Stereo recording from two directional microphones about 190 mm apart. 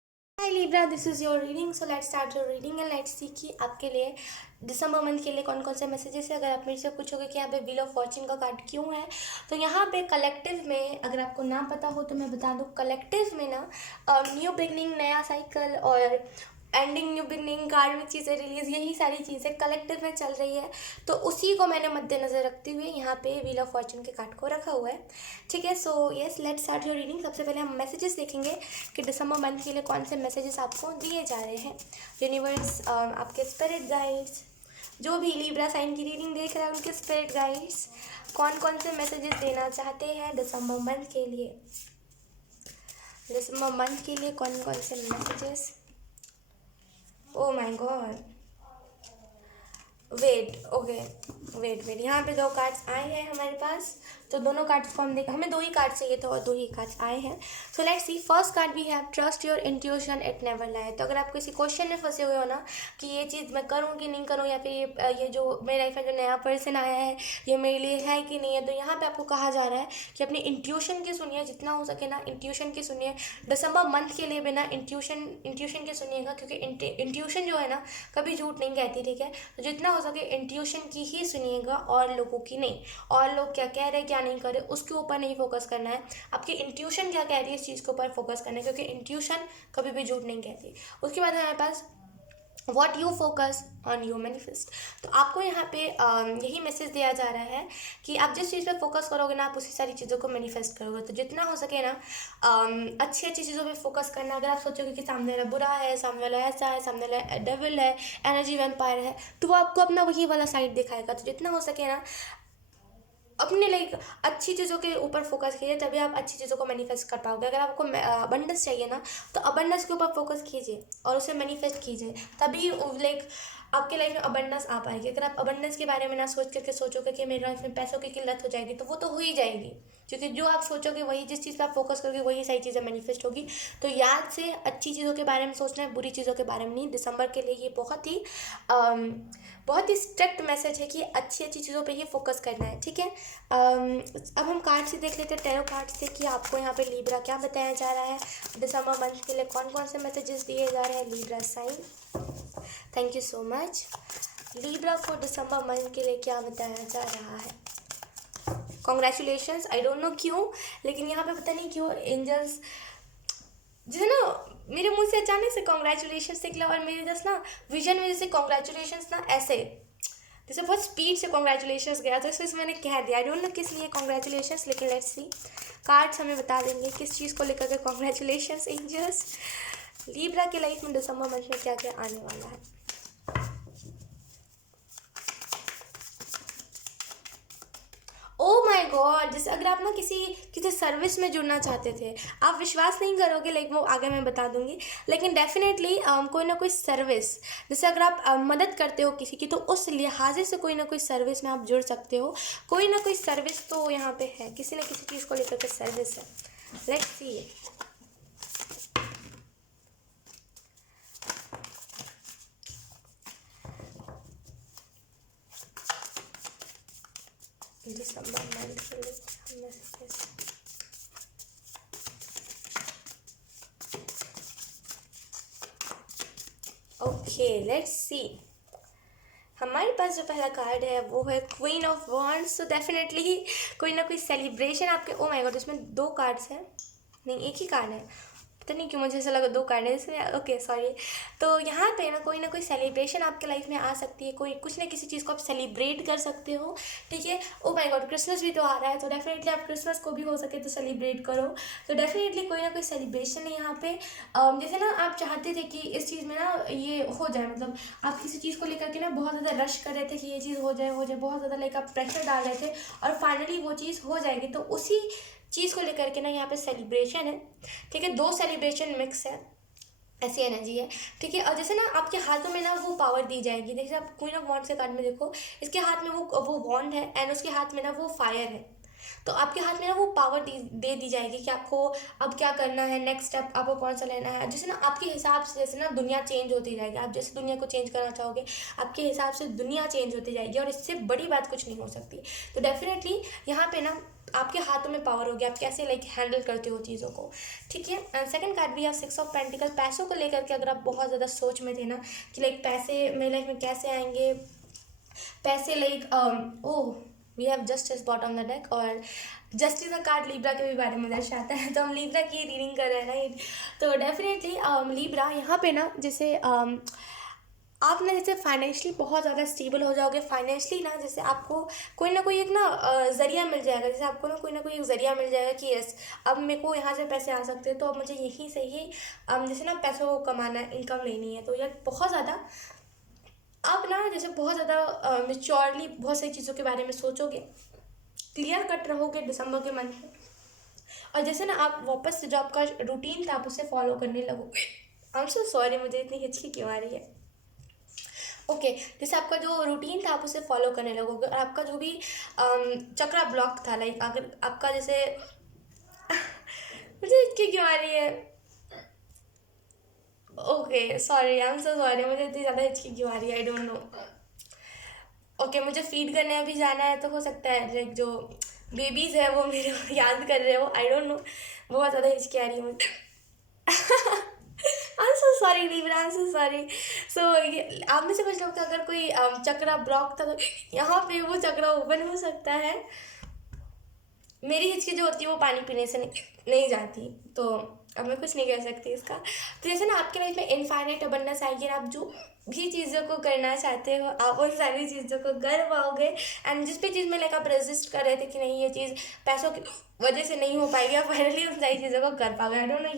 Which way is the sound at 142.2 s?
45° right (ahead or behind).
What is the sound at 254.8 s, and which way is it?
A woman's voice, 30° right (ahead or behind).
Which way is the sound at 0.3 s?
45° right (ahead or behind).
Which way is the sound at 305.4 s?
35° right (ahead or behind).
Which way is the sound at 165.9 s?
45° right (ahead or behind).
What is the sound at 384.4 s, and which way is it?
A woman's voice, 40° right (ahead or behind).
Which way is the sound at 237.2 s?
40° right (ahead or behind).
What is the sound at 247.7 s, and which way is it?
A woman's voice, 45° right (ahead or behind).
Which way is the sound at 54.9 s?
30° right (ahead or behind).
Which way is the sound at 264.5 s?
30° right (ahead or behind).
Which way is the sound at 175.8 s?
50° right (ahead or behind).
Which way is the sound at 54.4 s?
50° right (ahead or behind).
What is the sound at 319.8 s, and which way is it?
A woman's voice, 55° right (ahead or behind).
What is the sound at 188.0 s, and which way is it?
A woman's voice, 55° right (ahead or behind).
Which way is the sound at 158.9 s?
45° right (ahead or behind).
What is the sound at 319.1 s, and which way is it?
A woman's voice, 40° right (ahead or behind).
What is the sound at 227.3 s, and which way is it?
A woman's voice, 45° right (ahead or behind).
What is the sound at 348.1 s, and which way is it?
A woman's voice, 40° right (ahead or behind).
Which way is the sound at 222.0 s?
30° right (ahead or behind).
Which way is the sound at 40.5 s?
40° right (ahead or behind).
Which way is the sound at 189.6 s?
35° right (ahead or behind).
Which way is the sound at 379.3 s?
35° right (ahead or behind).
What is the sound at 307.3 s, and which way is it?
Speech, 45° right (ahead or behind).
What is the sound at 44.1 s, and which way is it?
A woman's voice, 40° right (ahead or behind).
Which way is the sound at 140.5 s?
50° right (ahead or behind).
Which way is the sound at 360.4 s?
40° right (ahead or behind).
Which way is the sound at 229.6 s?
45° right (ahead or behind).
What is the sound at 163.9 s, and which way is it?
Speech, 45° right (ahead or behind).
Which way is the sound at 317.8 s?
50° right (ahead or behind).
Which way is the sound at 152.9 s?
45° right (ahead or behind).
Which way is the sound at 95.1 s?
40° right (ahead or behind).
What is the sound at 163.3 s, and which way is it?
Finger snapping, 40° right (ahead or behind).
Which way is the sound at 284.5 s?
40° right (ahead or behind).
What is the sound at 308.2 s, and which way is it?
A woman's voice, 45° right (ahead or behind).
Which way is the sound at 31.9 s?
50° right (ahead or behind).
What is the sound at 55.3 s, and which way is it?
A woman's voice, 55° right (ahead or behind).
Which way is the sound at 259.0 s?
40° right (ahead or behind).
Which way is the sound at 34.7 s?
40° right (ahead or behind).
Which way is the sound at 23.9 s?
50° right (ahead or behind).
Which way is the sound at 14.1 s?
60° right (ahead or behind).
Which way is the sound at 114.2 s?
50° right (ahead or behind).